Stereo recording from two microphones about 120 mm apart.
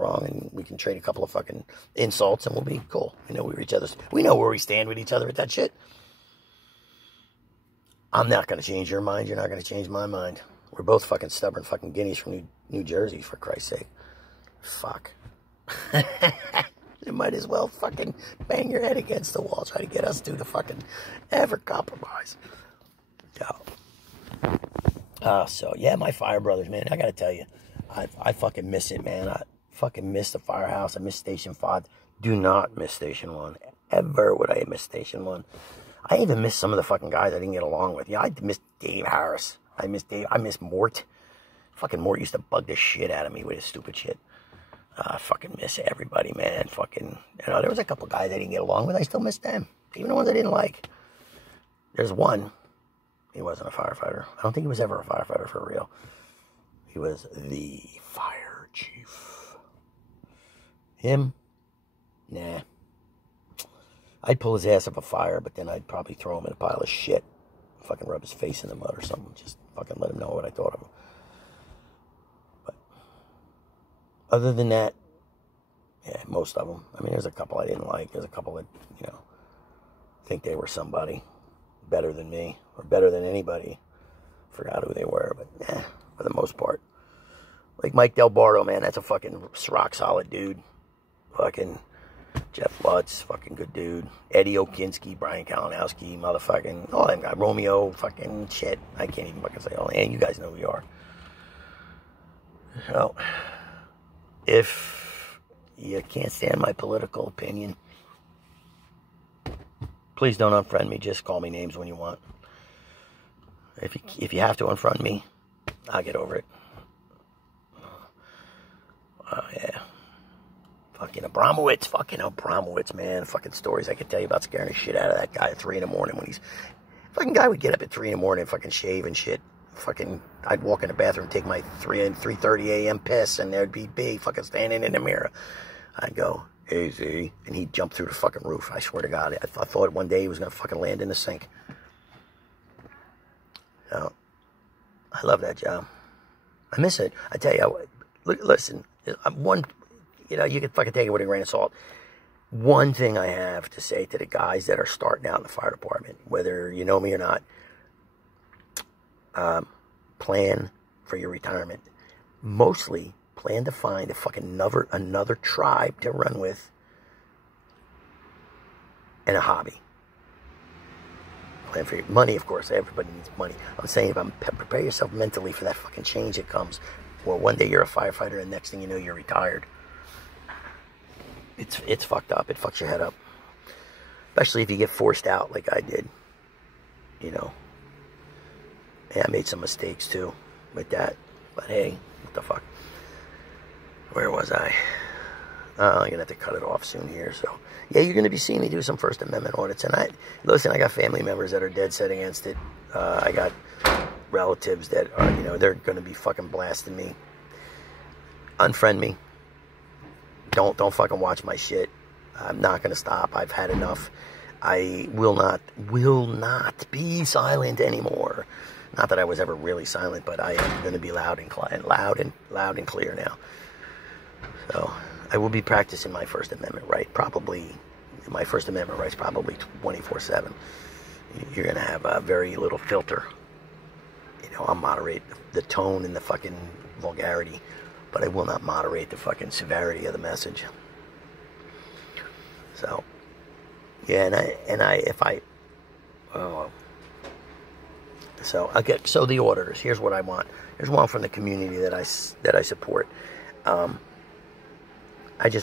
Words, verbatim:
wrong, and we can trade a couple of fucking insults, and we'll be cool. We know where each other's, we know where we stand with each other with that shit. I'm not going to change your mind. You're not going to change my mind. We're both fucking stubborn fucking guineas from New, New Jersey, for Christ's sake. Fuck. You might as well fucking bang your head against the wall, try to get us two to fucking ever compromise. Yeah. Uh, so, yeah, my Fire Brothers, man, I got to tell you. I, I fucking miss it, man. I fucking miss the Firehouse. I miss Station five. Do not miss Station one. Ever would I miss Station one. I even miss some of the fucking guys I didn't get along with. Yeah, I miss Dave Harris. I miss Dave. I miss Mort. Fucking Mort used to bug the shit out of me with his stupid shit. I uh, fucking miss everybody, man. Fucking, you know, there was a couple guys I didn't get along with. I still miss them. Even the ones I didn't like. There's one. He wasn't a firefighter. I don't think he was ever a firefighter for real. He was the fire chief. Him? Nah. I'd pull his ass up a fire, but then I'd probably throw him in a pile of shit. Fucking rub his face in the mud or something. Just fucking let him know what I thought of him. But other than that, yeah, most of them. I mean, there's a couple I didn't like. There's a couple that, you know, think they were somebody better than me or better than anybody. Forgot who they were, but eh, for the most part. Like Mike Del Bardo, man, that's a fucking rock solid dude. Fucking Jeff Lutz, fucking good dude. Eddie Okinski, Brian Kalinowski, motherfucking, all them guys. Romeo, fucking shit. I can't even fucking say all. And you guys know who you are. So, if you can't stand my political opinion, please don't unfriend me. Just call me names when you want. If you, if you have to unfriend me, I'll get over it. Oh, yeah. Fucking Abramowitz. Fucking Abramowitz, man. Fucking stories I could tell you about scaring the shit out of that guy at three in the morning when he's... Fucking guy would get up at three in the morning and fucking shave and shit. Fucking... I'd walk in the bathroom, take my three thirty a m piss, and there'd be B fucking standing in the mirror. I'd go, hey, Z. And he'd jump through the fucking roof. I swear to God. I, th I thought one day he was going to fucking land in the sink. So, I love that job. I miss it. I tell you, look, listen, one... You know, you can fucking take it with a grain of salt. One thing I have to say to the guys that are starting out in the fire department, whether you know me or not, um, plan for your retirement. Mostly, plan to find a fucking another, another tribe to run with and a hobby. Plan for your money, of course. Everybody needs money. I'm saying, if I'm, prepare yourself mentally for that fucking change that comes. Well, one day you're a firefighter, and next thing you know, you're retired. It's, it's fucked up. It fucks your head up. Especially if you get forced out like I did. You know. Yeah, I made some mistakes too with that. But hey, what the fuck. Where was I? Uh, I'm going to have to cut it off soon here. So, yeah, you're going to be seeing me do some First Amendment audits. And I, listen, I got family members that are dead set against it. Uh, I got relatives that are, you know, they're going to be fucking blasting me. Unfriend me. Don't, don't fucking watch my shit. I'm not going to stop. I've had enough. I will not, will not be silent anymore. Not that I was ever really silent, but I am going to be loud and, loud and, loud and clear now. So, I will be practicing my First Amendment right. Probably, my First Amendment rights probably twenty-four seven. You're going to have a very little filter. You know, I'll moderate the tone and the fucking vulgarity. But I will not moderate the fucking severity of the message. So, yeah, and I, and I, if I, oh, so, okay, so the auditors, here's what I want. Here's one from the community that I, that I support. Um,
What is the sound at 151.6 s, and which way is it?
Speech, 15° left (ahead or behind).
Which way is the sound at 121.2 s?
65° right (ahead or behind).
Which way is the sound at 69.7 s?
40° left (ahead or behind).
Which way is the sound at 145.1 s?
35° left (ahead or behind).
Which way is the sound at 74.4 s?
30° left (ahead or behind).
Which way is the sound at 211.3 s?
25° left (ahead or behind).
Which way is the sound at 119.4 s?
15° left (ahead or behind).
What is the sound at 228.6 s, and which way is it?
Speech, 25° left (ahead or behind).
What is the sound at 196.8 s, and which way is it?
Speech, 30° left (ahead or behind).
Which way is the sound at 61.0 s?
30° left (ahead or behind).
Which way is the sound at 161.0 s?
25° left (ahead or behind).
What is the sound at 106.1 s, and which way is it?
Speech, 20° left (ahead or behind).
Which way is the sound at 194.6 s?
25° left (ahead or behind).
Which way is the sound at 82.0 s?
25° left (ahead or behind).